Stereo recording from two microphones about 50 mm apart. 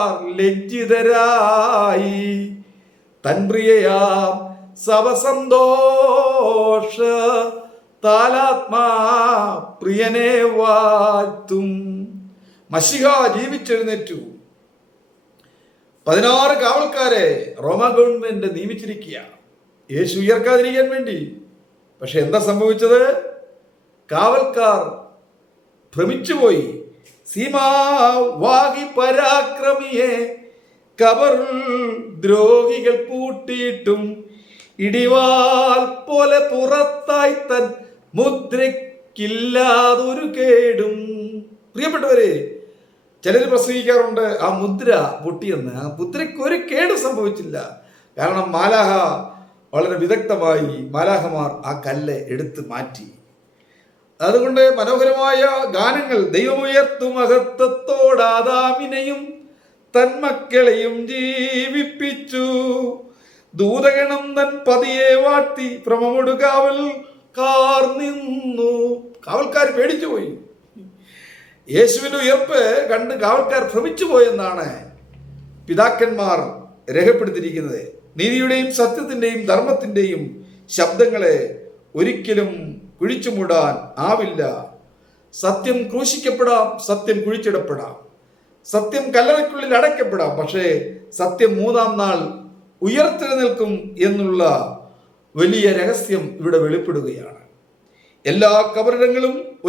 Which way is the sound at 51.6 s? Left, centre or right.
Centre.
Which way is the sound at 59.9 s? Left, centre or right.
Centre.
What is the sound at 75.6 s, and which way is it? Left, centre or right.
Mantra, centre.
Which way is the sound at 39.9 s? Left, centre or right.
Left.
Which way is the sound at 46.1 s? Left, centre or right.
Centre.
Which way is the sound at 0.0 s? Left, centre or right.
Centre.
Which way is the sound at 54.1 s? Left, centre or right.
Centre.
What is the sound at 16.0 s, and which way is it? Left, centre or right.
A man's voice, centre.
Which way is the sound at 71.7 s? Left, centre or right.
Centre.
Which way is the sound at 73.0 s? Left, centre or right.
Centre.